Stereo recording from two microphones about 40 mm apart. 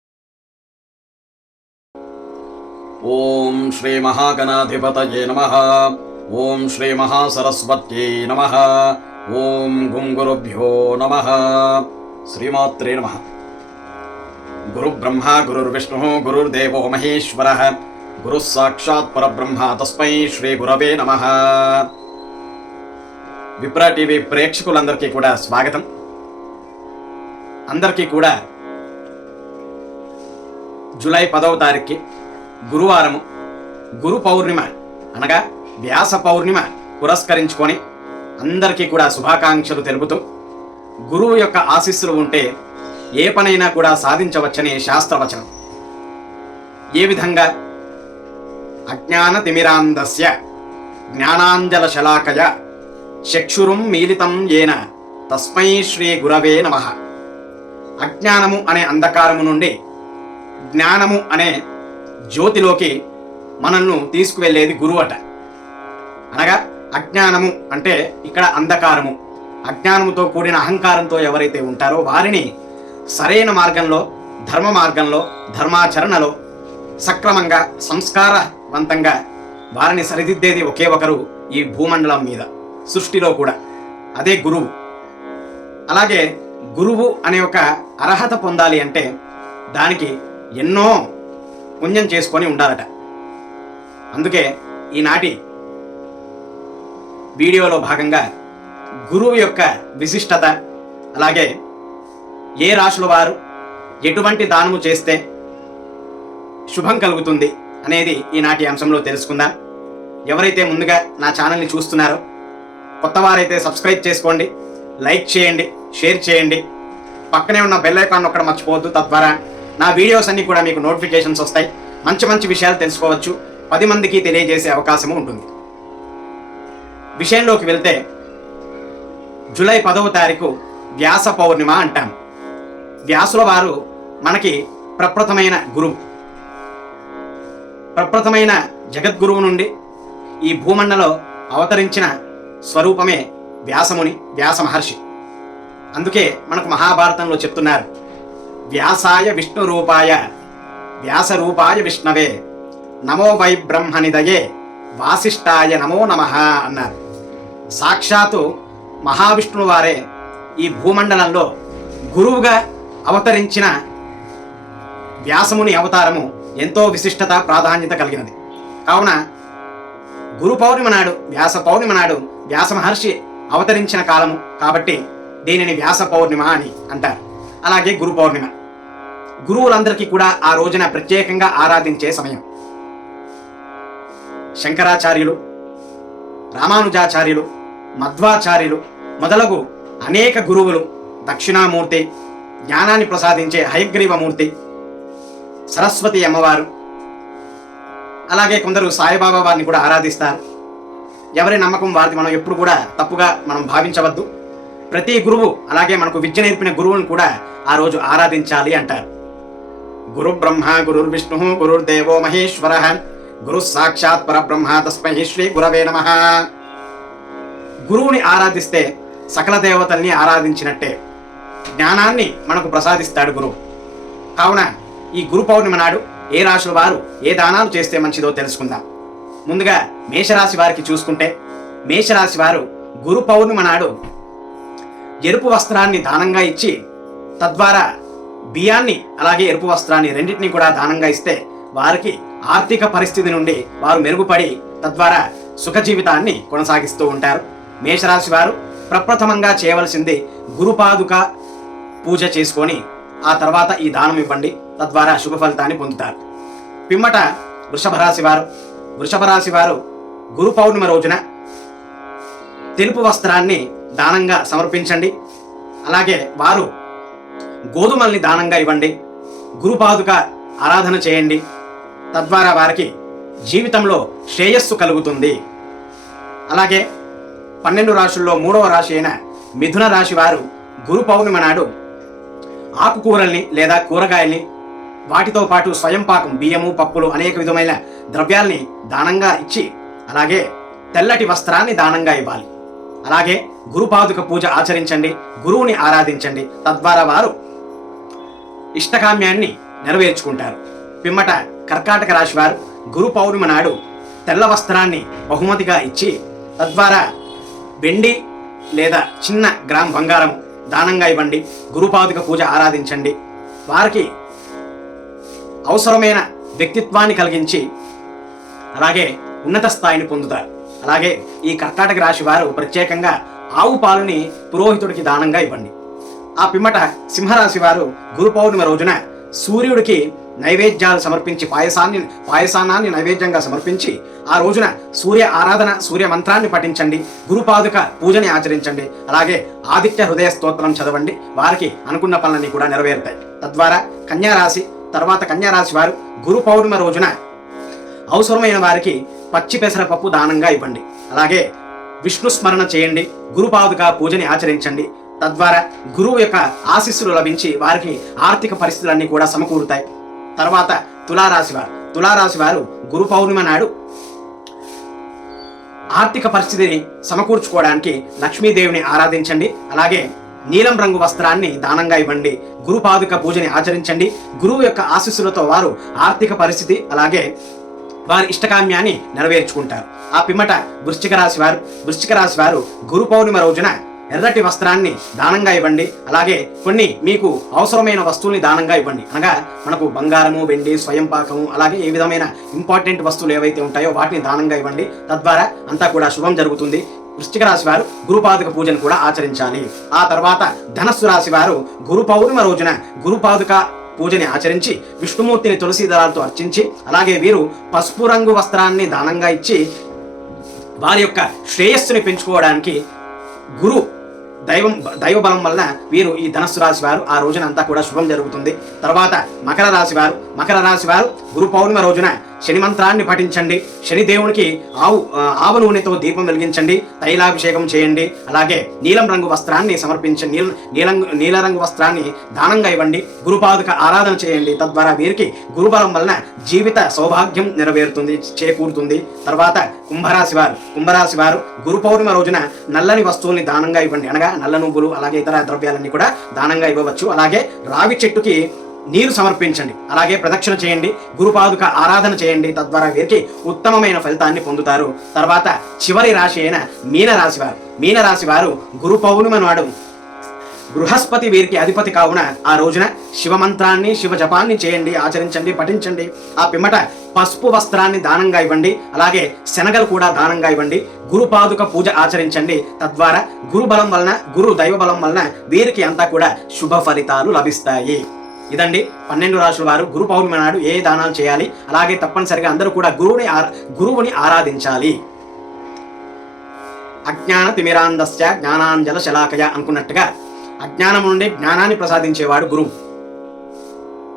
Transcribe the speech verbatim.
ఓం శ్రీ మహాగణాధిపతయే నమః. ఓం శ్రీ మహాసరస్వత్యై నమః. ఓం గుంగురుభ్యో నమః. శ్రీమాత్రే నమః. గురుబ్రహ్మ గురుర్విష్ణుః గురుర్దేవో మహేశ్వరః గురుః సాక్షాత్ పరబ్రహ్మ తస్మై శ్రీ గురవే నమః. విప్రా టీవీ ప్రేక్షకులందరికీ కూడా స్వాగతం. అందరికీ కూడా జూలై పదవ తారీఖుకి గురువారము గురు పౌర్ణిమ అనగా వ్యాస పౌర్ణిమ పురస్కరించుకొని అందరికీ కూడా శుభాకాంక్షలు తెలుపుతూ, గురువు యొక్క ఆశీస్సులు ఉంటే ఏ పనైనా కూడా సాధించవచ్చని శాస్త్రవచనం. ఏ విధంగా అజ్ఞాన తిమిరాంధస్య జ్ఞానాంజల శలాకయ చక్షురుం మీలితం ఏన తస్మై శ్రీ గురవే నమః. అజ్ఞానము అనే అంధకారము నుండి జ్ఞానము అనే జ్యోతిలోకి మనల్ని తీసుకువెళ్ళేది గురువు అట. అనగా అజ్ఞానము అంటే ఇక్కడ అంధకారము. అజ్ఞానముతో కూడిన అహంకారంతో ఎవరైతే ఉంటారో వారిని సరైన మార్గంలో, ధర్మ మార్గంలో, ధర్మాచరణలో సక్రమంగా సంస్కారవంతంగా వారిని సరిదిద్దేది ఒకే ఒకరు ఈ భూమండలం మీద, సృష్టిలో కూడా, అదే గురువు. అలాగే గురువు అనే ఒక అర్హత పొందాలి అంటే దానికి ఎన్నో పుణ్యం చేసుకొని ఉండాలట. అందుకే ఈనాటి వీడియోలో భాగంగా గురువు యొక్క విశిష్టత, అలాగే ఏ రాశుల వారు ఎటువంటి దానము చేస్తే శుభం కలుగుతుంది అనేది ఈనాటి అంశంలో తెలుసుకుందాం. ఎవరైతే ముందుగా నా ఛానల్ని చూస్తున్నారో కొత్త వారైతే సబ్స్క్రైబ్ చేసుకోండి, లైక్ చేయండి, షేర్ చేయండి, పక్కనే ఉన్న బెల్ ఐకాన్ ఒక్కడ మర్చిపోవద్దు. తద్వారా నా వీడియోస్ అన్నీ కూడా మీకు నోటిఫికేషన్స్ వస్తాయి. మంచి మంచి విషయాలు తెలుసుకోవచ్చు, పది మందికి తెలియజేసే అవకాశము ఉంటుంది. విషయంలోకి వెళ్తే జూలై పదవ తారీఖు వ్యాస పౌర్ణిమ అంటాం. వ్యాసుల వారు మనకి ప్రప్రథమైన గురువు. ప్రప్రథమైన జగద్గురువు నుండి ఈ భూమండలో అవతరించిన స్వరూపమే వ్యాసముని, వ్యాస మహర్షి. అందుకే మనకు మహాభారతంలో చెప్తున్నారు, వ్యాసాయ విష్ణు రూపాయ వ్యాస రూపాయ విష్ణవే నమో వై బ్రహ్మనిదయే వాసిష్ఠాయ నమో నమః అన్నారు. సాక్షాత్తు మహావిష్ణువు వారే ఈ భూమండలంలో గురువుగా అవతరించిన వ్యాసముని అవతారము ఎంతో విశిష్టత, ప్రాధాన్యత కలిగినది. కావున గురు పౌర్ణిమ నాడు, వ్యాస పౌర్ణిమ నాడు వ్యాస మహర్షి అవతరించిన కాలము కాబట్టి దీనిని వ్యాస పౌర్ణిమ అని అంటారు. అలాగే గురు పౌర్ణిమ గురువులందరికీ కూడా ఆ రోజున ప్రత్యేకంగా ఆరాధించే సమయం. శంకరాచార్యులు, రామానుజాచార్యులు, మధ్వాచార్యులు మొదలగు అనేక గురువులు, దక్షిణామూర్తి, జ్ఞానాన్ని ప్రసాదించే హయగ్రీవమూర్తి, సరస్వతి అమ్మవారు, అలాగే కొందరు సాయిబాబా వారిని కూడా ఆరాధిస్తారు. ఎవరి నమ్మకం వారిది. మనం ఎప్పుడు కూడా తప్పుగా మనం భావించవద్దు. ప్రతి గురువు, అలాగే మనకు విద్య నేర్పిన గురువును కూడా ఆ రోజు ఆరాధించాలి అంటారు. గురు బ్రహ్మ గురుర్విష్ణు గురుర్దేవో మహేశ్వర గురు సాక్షాత్ పరబ్రహ్మ తస్మై శ్రీ గురవే నమః. గురువుని ఆరాధిస్తే సకల దేవతల్ని ఆరాధించినట్టే. జ్ఞానాన్ని మనకు ప్రసాదిస్తాడు గురువు. కావున ఈ గురు పౌర్ణిమ నాడు ఏ రాశుల వారు ఏ దానాలు చేస్తే మంచిదో తెలుసుకుందాం. ముందుగా మేషరాశి వారికి చూసుకుంటే, మేషరాశి వారు గురు పౌర్ణిమ నాడు ఎరుపు వస్త్రాన్ని దానంగా ఇచ్చి, తద్వారా బియ్యాన్ని అలాగే ఎరుపు వస్త్రాన్ని రెండింటినీ కూడా దానంగా ఇస్తే వారికి ఆర్థిక పరిస్థితి నుండి వారు మెరుగుపడి తద్వారా సుఖ జీవితాన్ని కొనసాగిస్తూ ఉంటారు. మేషరాశి వారు ప్రప్రథమంగా చేయవలసింది గురుపాదుక పూజ చేసుకొని ఆ తర్వాత ఈ దానం ఇవ్వండి. తద్వారా శుభ ఫలితాన్ని పొందుతారు. పిమ్మట వృషభ రాశి వారు వృషభ రాశి వారు గురు పౌర్ణిమ రోజున తెలుపు వస్త్రాన్ని దానంగా సమర్పించండి. అలాగే వారు గోధుమల్ని దానంగా ఇవ్వండి. గురుపాదుక ఆరాధన చేయండి. తద్వారా వారికి జీవితంలో శ్రేయస్సు కలుగుతుంది. అలాగే పన్నెండు రాశుల్లో మూడవ రాశి అయిన మిథున రాశి వారు గురు పౌర్ణమి నాడు ఆకుకూరల్ని లేదా కూరగాయల్ని, వాటితో పాటు స్వయం పాకం, బియ్యము, పప్పులు, అనేక విధమైన ద్రవ్యాల్ని దానంగా ఇచ్చి, అలాగే తెల్లటి వస్త్రాన్ని దానంగా ఇవ్వాలి. అలాగే గురుపాదుక పూజ ఆచరించండి. గురువుని ఆరాధించండి. తద్వారా వారు ఇష్టకామ్యాన్ని నెరవేర్చుకుంటారు. పిమ్మట కర్కాటక రాశి వారు గురు పౌర్ణమి నాడు తెల్ల వస్త్రాన్ని బహుమతిగా ఇచ్చి, తద్వారా వెండి లేదా చిన్న గ్రామ్ బంగారం దానంగా ఇవ్వండి. గురుపాదుక పూజ ఆరాధించండి. వారికి అవసరమైన వ్యక్తిత్వాన్ని కలిగించి అలాగే ఉన్నత స్థాయిని పొందుతారు. అలాగే ఈ కర్కాటక రాశి వారు ప్రత్యేకంగా ఆవు పాలుని పురోహితుడికి దానంగా ఇవ్వండి. ఆ పిమ్మట సింహరాశి వారు గురు పౌర్ణమి రోజున సూర్యుడికి నైవేద్యాలు సమర్పించి పాయసాన్ని పాయసానాన్ని నైవేద్యంగా సమర్పించి ఆ రోజున సూర్య ఆరాధన, సూర్య మంత్రాన్ని పఠించండి. గురుపాదుక పూజని ఆచరించండి. అలాగే ఆదిత్య హృదయ స్తోత్రం చదవండి. వారికి అనుకున్న పనులన్నీ కూడా నెరవేరుతాయి. తద్వారా కన్యారాశి తర్వాత కన్యారాశి వారు గురు పౌర్ణమి రోజున అవసరమైన వారికి పచ్చి పెసరపప్పు దానంగా ఇవ్వండి. అలాగే విష్ణు స్మరణ చేయండి. గురుపాదుక పూజని ఆచరించండి. తద్వారా గురువు యొక్క ఆశీస్సులు లభించి వారికి ఆర్థిక పరిస్థితులన్నీ కూడా సమకూరుతాయి. తర్వాత తులారాశి వారు తులారాశి వారు గురు పౌర్ణమి నాడు ఆర్థిక పరిస్థితిని సమకూర్చుకోవడానికి లక్ష్మీదేవిని ఆరాధించండి. అలాగే నీలం రంగు వస్త్రాన్ని దానంగా ఇవ్వండి. గురుపాదుక పూజని ఆచరించండి. గురువు యొక్క ఆశీస్సులతో వారు ఆర్థిక పరిస్థితి అలాగే వారి ఇష్టకామ్యాన్ని నెరవేర్చుకుంటారు. ఆ పిమ్మట వృశ్చిక రాశి వారు వృశ్చిక రాశి వారు గురు పౌర్ణమి రోజున ఎర్రటి వస్త్రాన్ని దానంగా ఇవ్వండి. అలాగే కొన్ని మీకు అవసరమైన వస్తువుల్ని దానంగా ఇవ్వండి. అనగా మనకు బంగారము, వెండి, స్వయం పాకము, అలాగే ఏ విధమైన ఇంపార్టెంట్ వస్తువులు ఏవైతే ఉంటాయో వాటిని దానంగా ఇవ్వండి. తద్వారా అంతా కూడా శుభం జరుగుతుంది. వృశ్చిక రాశి వారు గురుపాదుక పూజను కూడా ఆచరించాలి. ఆ తర్వాత ధనస్సు రాశి వారు గురు పౌర్ణమి రోజున గురుపాదుక పూజని ఆచరించి విష్ణుమూర్తిని తులసి దళాలతో అర్చించి, అలాగే వీరు పసుపు రంగు వస్త్రాన్ని దానంగా ఇచ్చి వారి యొక్క శ్రేయస్సుని పెంచుకోవడానికి గురు దైవం దైవ బలం వలన వీరు ఈ ధనస్సు రాశి వారు ఆ రోజున అంతా కూడా శుభం జరుగుతుంది. తర్వాత మకర రాశి వారు మకర రాశి వారు గురు పౌర్ణమి రోజున శని మంత్రాన్ని పఠించండి. శనిదేవునికి ఆవు ఆవ నూనెతో దీపం వెలిగించండి. తైలాభిషేకం చేయండి. అలాగే నీలం రంగు వస్త్రాన్ని సమర్పించండి. నీల నీలం నీల రంగు వస్త్రాన్ని దానంగా ఇవ్వండి. గురుపాదుక ఆరాధన చేయండి. తద్వారా వీరికి గురుబలం వలన జీవిత సౌభాగ్యం నెరవేరుతుంది, చేకూరుతుంది. తర్వాత కుంభరాశి వారు కుంభరాశి వారు గురు పౌర్ణమి రోజున నల్లని వస్తువుల్ని దానంగా ఇవ్వండి. అనగా నల్ల నువ్వులు అలాగే ఇతర ద్రవ్యాలన్నీ కూడా దానంగా ఇవ్వవచ్చు. అలాగే రావి చెట్టుకి నీరు సమర్పించండి. అలాగే ప్రదక్షిణ చేయండి. గురుపాదుక ఆరాధన చేయండి. తద్వారా వీరికి ఉత్తమమైన ఫలితాన్ని పొందుతారు. తర్వాత చివరి రాశి అయిన మీనరాశి వారు మీనరాశి వారు గురు పౌర్ణమి నాడు బృహస్పతి వీరికి అధిపతి కావున ఆ రోజున శివమంత్రాన్ని, శివ జపాన్ని చేయండి, ఆచరించండి, పఠించండి. ఆ పిమ్మట పసుపు వస్త్రాన్ని దానంగా ఇవ్వండి. అలాగే శనగలు కూడా దానంగా ఇవ్వండి. గురుపాదుక పూజ ఆచరించండి. తద్వారా గురు బలం వలన, గురు దైవ బలం వలన వీరికి అంతా కూడా శుభ ఫలితాలు లభిస్తాయి. ఇదండి పన్నెండు రాశుల వారు గురు పౌర్ణమి నాడు ఏ దానాలు చేయాలి. అలాగే తప్పనిసరిగా అందరూ కూడా గురువుని గురువుని ఆరాధించాలి. అజ్ఞాన తిమిరాంధస్య జ్ఞానాంజల శలాకయ అనుకున్నట్టుగా అజ్ఞానం నుండి జ్ఞానాన్ని ప్రసాదించేవాడు గురువు.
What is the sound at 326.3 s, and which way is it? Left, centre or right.
Speech, centre.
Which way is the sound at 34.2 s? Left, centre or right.
Centre.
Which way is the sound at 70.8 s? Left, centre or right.
Centre.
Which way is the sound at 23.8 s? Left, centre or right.
Centre.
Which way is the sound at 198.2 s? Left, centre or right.
Centre.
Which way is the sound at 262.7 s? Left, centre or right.
Centre.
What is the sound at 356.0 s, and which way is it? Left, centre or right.
Speech, centre.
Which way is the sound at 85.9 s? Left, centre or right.
Centre.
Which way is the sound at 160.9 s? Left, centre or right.
Centre.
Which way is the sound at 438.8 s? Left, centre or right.
Left.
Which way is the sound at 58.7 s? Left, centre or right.
Centre.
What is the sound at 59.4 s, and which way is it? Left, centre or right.
Speech, centre.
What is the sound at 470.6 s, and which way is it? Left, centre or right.
Speech, centre.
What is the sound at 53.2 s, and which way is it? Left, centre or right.
Speech, centre.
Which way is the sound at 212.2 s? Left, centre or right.
Centre.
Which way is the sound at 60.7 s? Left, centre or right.
Centre.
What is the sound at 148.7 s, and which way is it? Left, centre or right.
Speech, centre.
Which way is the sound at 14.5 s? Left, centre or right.
Centre.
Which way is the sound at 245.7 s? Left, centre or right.
Centre.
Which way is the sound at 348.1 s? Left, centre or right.
Centre.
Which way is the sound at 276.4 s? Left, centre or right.
Centre.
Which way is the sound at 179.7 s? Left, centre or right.
Centre.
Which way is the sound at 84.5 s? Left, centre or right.
Centre.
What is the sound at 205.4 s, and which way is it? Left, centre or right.
A man's voice, centre.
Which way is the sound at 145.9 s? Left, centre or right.
Centre.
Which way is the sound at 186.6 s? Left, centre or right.
Centre.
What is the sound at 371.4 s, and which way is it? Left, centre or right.
Speech, centre.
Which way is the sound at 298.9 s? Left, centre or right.
Centre.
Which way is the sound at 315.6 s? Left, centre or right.
Centre.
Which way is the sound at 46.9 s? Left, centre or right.
Centre.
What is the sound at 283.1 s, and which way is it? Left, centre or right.
Speech, centre.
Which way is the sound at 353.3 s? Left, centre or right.
Centre.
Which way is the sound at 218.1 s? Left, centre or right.
Centre.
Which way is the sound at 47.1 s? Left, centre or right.
Centre.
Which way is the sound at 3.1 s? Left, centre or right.
Centre.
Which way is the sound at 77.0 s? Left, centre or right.
Centre.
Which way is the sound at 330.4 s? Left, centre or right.
Centre.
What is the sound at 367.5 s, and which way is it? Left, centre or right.
Speech, left.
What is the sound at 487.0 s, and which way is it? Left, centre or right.
Speech, centre.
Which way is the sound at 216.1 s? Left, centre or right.
Left.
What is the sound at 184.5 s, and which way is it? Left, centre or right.
Speech, centre.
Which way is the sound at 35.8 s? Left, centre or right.
Centre.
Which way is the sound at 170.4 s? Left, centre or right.
Centre.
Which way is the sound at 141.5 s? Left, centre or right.
Centre.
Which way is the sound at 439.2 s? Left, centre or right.
Centre.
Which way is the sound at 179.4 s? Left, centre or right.
Centre.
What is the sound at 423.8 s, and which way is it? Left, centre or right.
Speech, centre.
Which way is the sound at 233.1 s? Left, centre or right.
Centre.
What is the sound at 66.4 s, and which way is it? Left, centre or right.
Speech, centre.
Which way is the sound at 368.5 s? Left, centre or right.
Centre.